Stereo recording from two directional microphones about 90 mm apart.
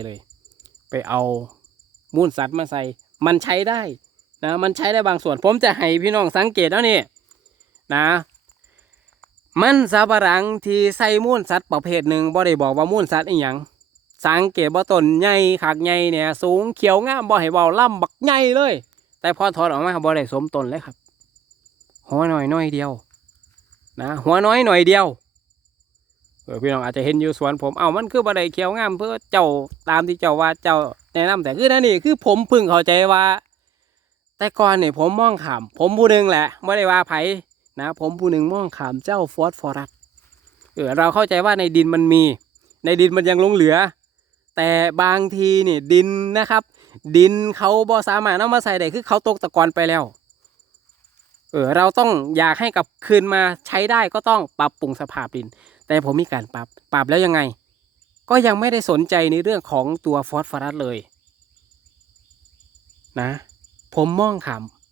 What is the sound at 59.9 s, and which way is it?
Speech, 25° right (ahead or behind).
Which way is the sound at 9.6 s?
15° right (ahead or behind).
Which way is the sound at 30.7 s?
50° right (ahead or behind).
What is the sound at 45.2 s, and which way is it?
Speech, 45° right (ahead or behind).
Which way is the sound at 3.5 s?
55° right (ahead or behind).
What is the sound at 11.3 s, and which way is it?
Speech, 35° right (ahead or behind).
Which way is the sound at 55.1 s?
15° right (ahead or behind).